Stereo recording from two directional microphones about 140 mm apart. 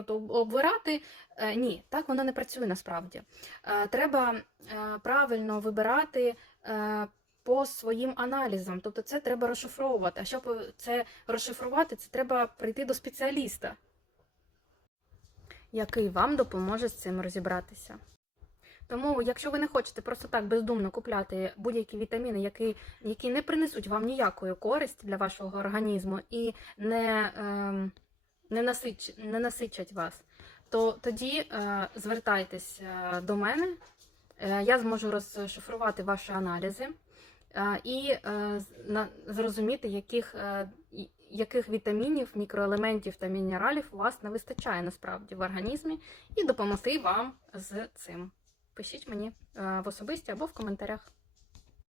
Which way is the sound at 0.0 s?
25° right (ahead or behind).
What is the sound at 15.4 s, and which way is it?
A woman's voice, 20° right (ahead or behind).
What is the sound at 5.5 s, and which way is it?
A woman's voice, 25° right (ahead or behind).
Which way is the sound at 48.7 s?
20° right (ahead or behind).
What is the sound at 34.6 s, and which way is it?
A woman's voice, 20° right (ahead or behind).